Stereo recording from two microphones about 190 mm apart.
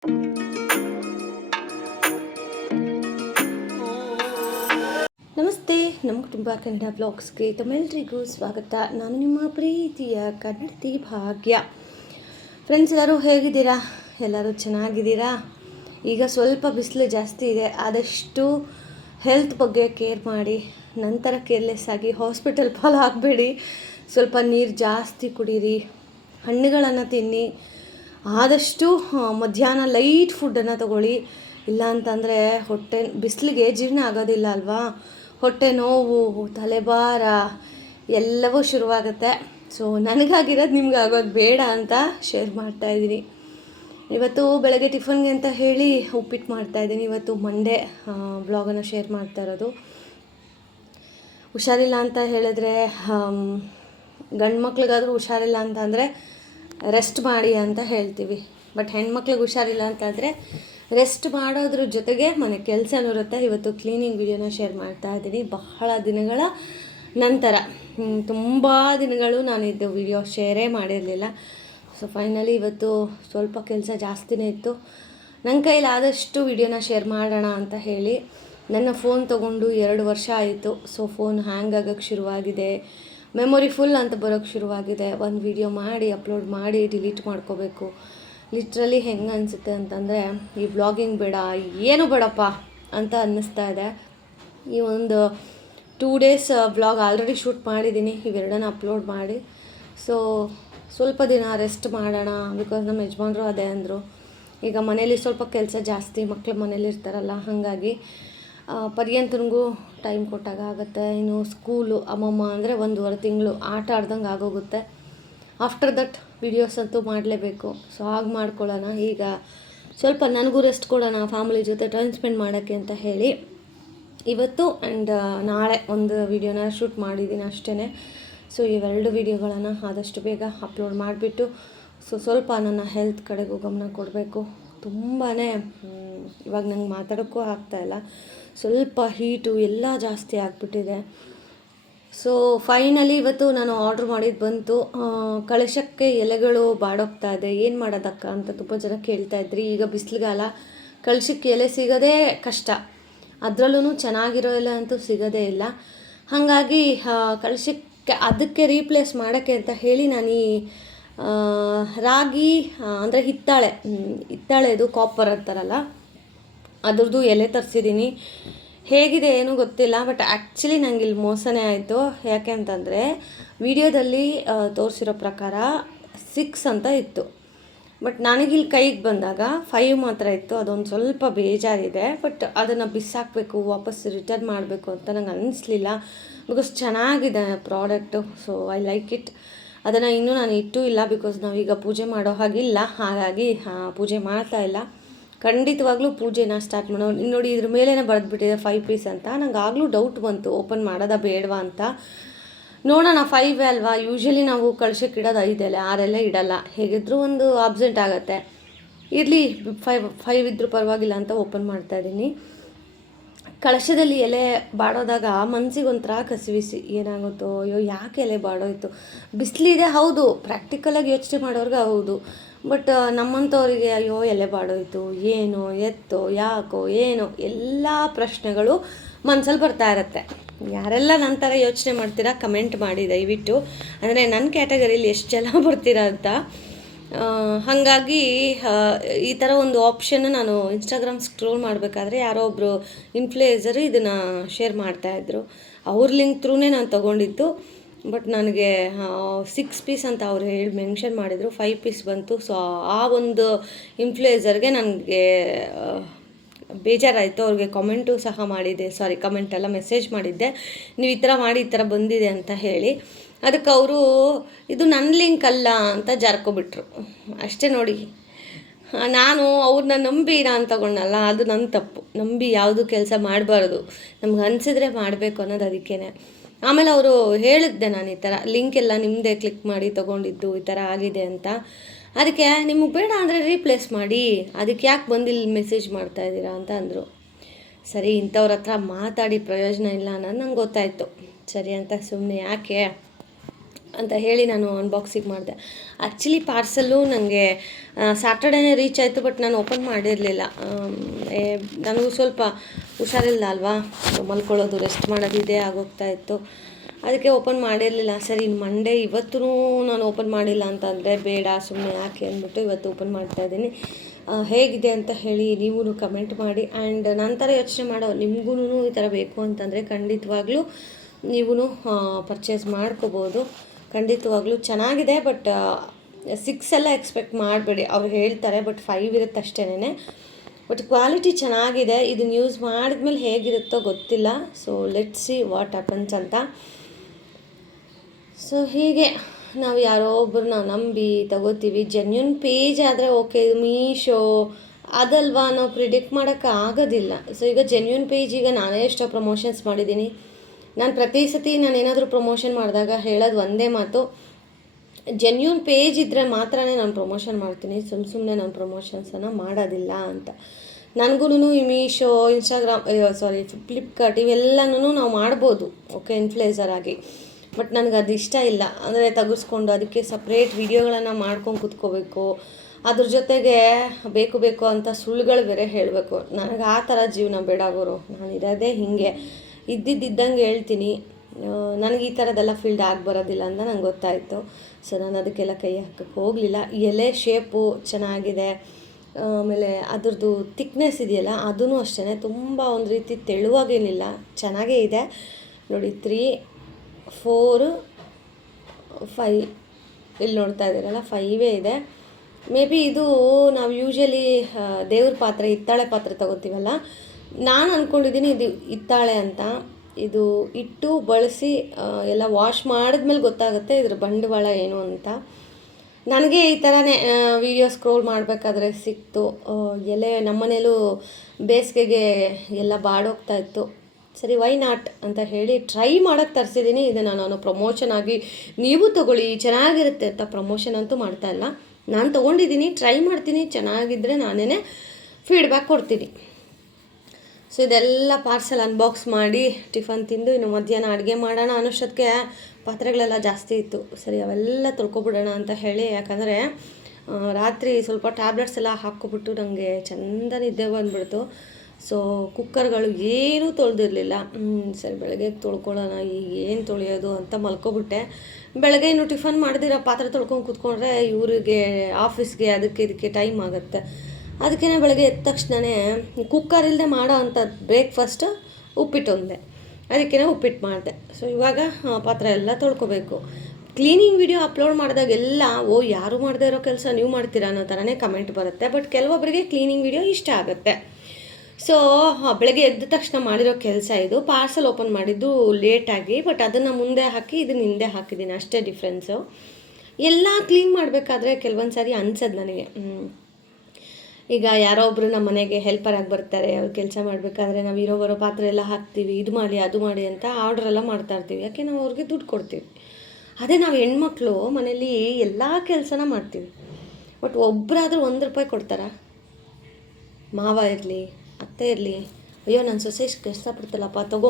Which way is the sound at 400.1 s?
40° left (ahead or behind).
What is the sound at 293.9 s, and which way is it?
A woman's voice, 30° left (ahead or behind).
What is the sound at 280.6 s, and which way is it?
A woman's voice, 30° left (ahead or behind).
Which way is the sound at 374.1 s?
40° left (ahead or behind).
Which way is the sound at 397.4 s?
40° left (ahead or behind).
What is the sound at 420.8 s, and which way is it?
A woman's voice, 40° left (ahead or behind).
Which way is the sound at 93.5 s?
25° left (ahead or behind).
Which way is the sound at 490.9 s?
45° left (ahead or behind).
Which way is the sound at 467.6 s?
50° left (ahead or behind).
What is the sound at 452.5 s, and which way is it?
Speech, 45° left (ahead or behind).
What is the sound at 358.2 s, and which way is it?
Speech, 40° left (ahead or behind).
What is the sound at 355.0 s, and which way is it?
Speech, 40° left (ahead or behind).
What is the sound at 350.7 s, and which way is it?
Speech, 40° left (ahead or behind).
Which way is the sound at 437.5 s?
45° left (ahead or behind).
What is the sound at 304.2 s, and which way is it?
Speech, 25° right (ahead or behind).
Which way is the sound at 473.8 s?
45° left (ahead or behind).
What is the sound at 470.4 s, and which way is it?
A woman's voice, 45° left (ahead or behind).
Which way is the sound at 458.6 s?
45° left (ahead or behind).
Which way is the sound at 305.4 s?
30° left (ahead or behind).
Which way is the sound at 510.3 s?
45° left (ahead or behind).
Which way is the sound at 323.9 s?
35° left (ahead or behind).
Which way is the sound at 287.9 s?
35° left (ahead or behind).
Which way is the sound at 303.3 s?
Centre (ahead or behind).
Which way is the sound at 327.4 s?
40° left (ahead or behind).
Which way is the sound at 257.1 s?
35° left (ahead or behind).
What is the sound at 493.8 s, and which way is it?
Speech, 45° left (ahead or behind).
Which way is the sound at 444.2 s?
45° left (ahead or behind).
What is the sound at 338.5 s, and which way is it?
A woman's voice, 40° left (ahead or behind).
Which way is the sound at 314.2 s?
45° left (ahead or behind).